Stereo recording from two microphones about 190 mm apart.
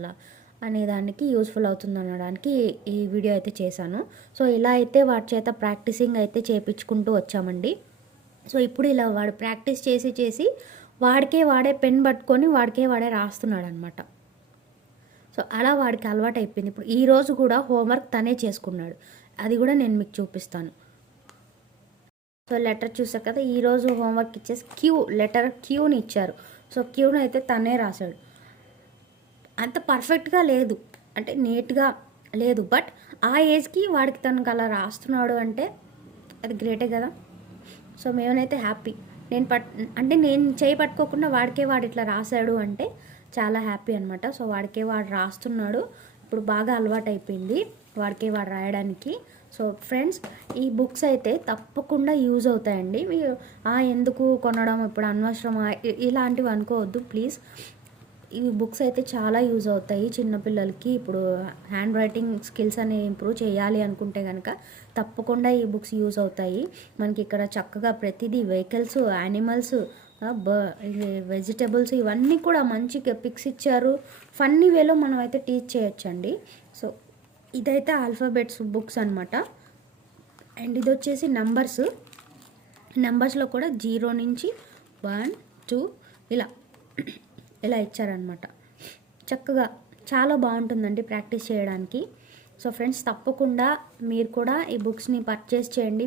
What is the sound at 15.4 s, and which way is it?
A woman's voice, 45° right (ahead or behind).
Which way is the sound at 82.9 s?
55° right (ahead or behind).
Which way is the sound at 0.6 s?
45° right (ahead or behind).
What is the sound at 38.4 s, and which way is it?
A woman's voice, 45° right (ahead or behind).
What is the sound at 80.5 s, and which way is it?
A woman's voice, 50° right (ahead or behind).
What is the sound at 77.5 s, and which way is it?
A woman's voice, 55° right (ahead or behind).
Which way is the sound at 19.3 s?
45° right (ahead or behind).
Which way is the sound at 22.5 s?
45° right (ahead or behind).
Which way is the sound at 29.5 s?
45° right (ahead or behind).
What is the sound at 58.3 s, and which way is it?
A woman's voice, 50° right (ahead or behind).